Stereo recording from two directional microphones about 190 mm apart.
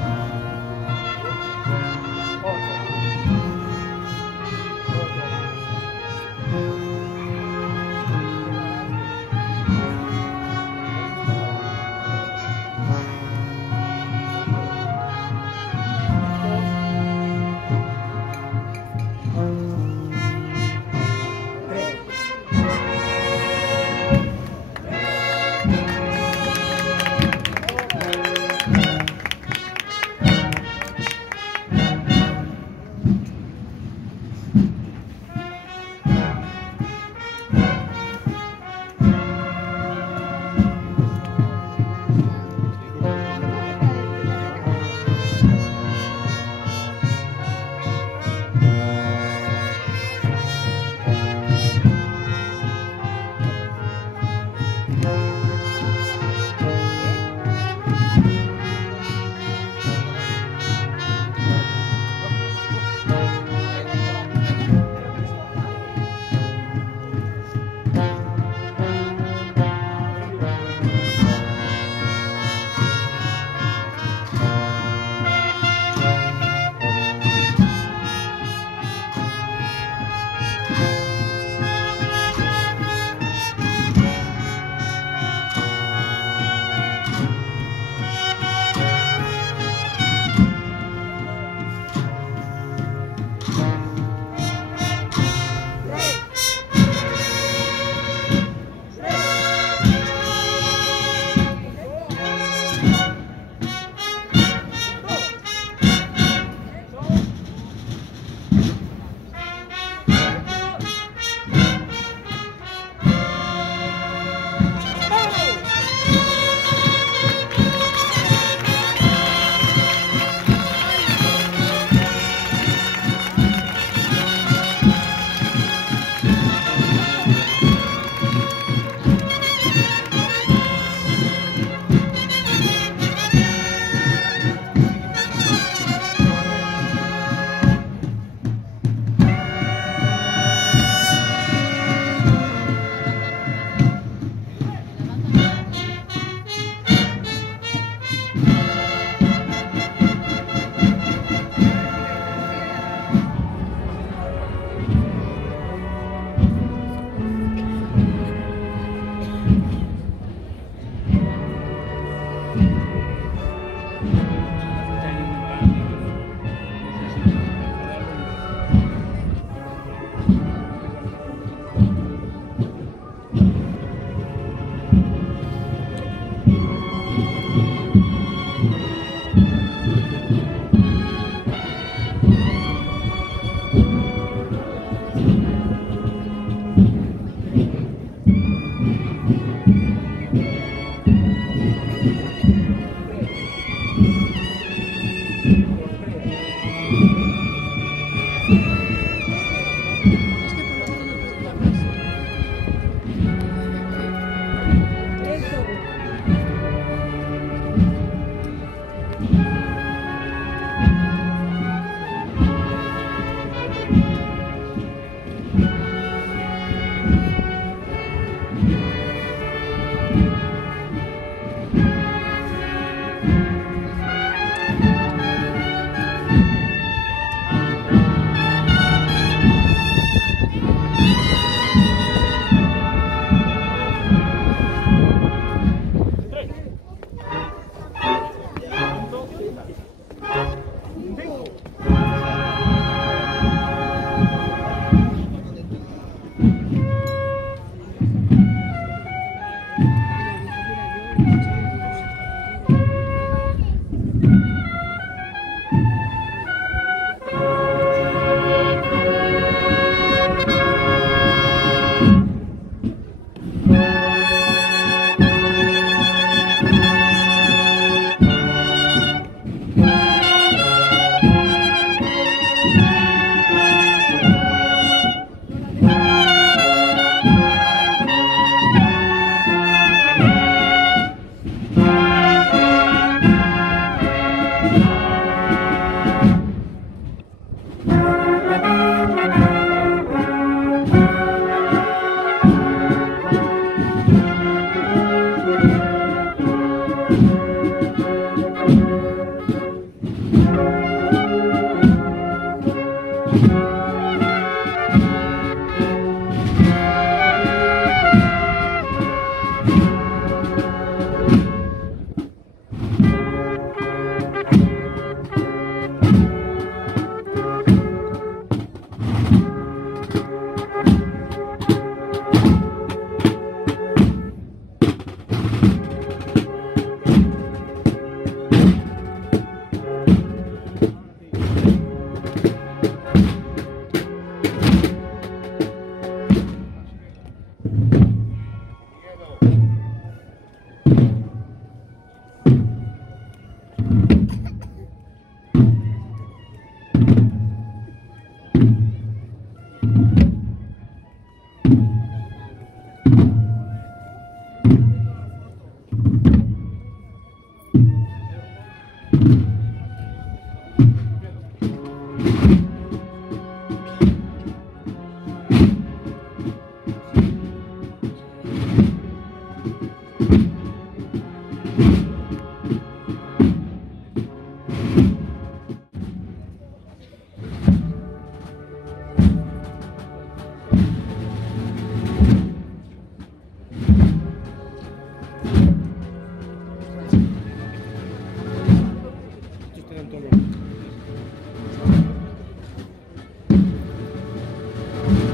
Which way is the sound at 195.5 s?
45° right (ahead or behind).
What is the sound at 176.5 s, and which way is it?
Music, 40° right (ahead or behind).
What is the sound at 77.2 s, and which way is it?
Music, 50° right (ahead or behind).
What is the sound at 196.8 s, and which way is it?
Music, 45° right (ahead or behind).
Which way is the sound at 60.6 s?
55° right (ahead or behind).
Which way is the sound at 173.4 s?
35° right (ahead or behind).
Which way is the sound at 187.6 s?
40° right (ahead or behind).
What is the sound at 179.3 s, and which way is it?
Music, 30° right (ahead or behind).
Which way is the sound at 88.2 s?
40° right (ahead or behind).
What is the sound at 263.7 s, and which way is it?
Music, 20° right (ahead or behind).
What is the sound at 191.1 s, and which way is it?
Music, 45° right (ahead or behind).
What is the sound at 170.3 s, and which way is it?
Music, 25° right (ahead or behind).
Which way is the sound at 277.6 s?
25° right (ahead or behind).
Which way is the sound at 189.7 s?
45° right (ahead or behind).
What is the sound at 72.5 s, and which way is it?
Music, 50° right (ahead or behind).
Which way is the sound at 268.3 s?
40° right (ahead or behind).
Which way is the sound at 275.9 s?
30° right (ahead or behind).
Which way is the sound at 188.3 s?
45° right (ahead or behind).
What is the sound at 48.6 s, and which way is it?
Brass instrument, 40° right (ahead or behind).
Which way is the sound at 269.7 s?
30° right (ahead or behind).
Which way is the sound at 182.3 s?
25° right (ahead or behind).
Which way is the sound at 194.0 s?
45° right (ahead or behind).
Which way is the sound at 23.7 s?
30° right (ahead or behind).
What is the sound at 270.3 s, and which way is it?
Music, 45° right (ahead or behind).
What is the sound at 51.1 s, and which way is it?
Brass instrument, 55° right (ahead or behind).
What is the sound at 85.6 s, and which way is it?
Music, 35° right (ahead or behind).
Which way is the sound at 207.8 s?
45° right (ahead or behind).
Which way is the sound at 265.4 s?
30° right (ahead or behind).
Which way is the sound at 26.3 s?
50° right (ahead or behind).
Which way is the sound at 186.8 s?
35° right (ahead or behind).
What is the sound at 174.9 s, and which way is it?
Music, 45° right (ahead or behind).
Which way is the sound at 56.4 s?
50° right (ahead or behind).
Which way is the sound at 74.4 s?
55° right (ahead or behind).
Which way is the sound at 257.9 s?
20° right (ahead or behind).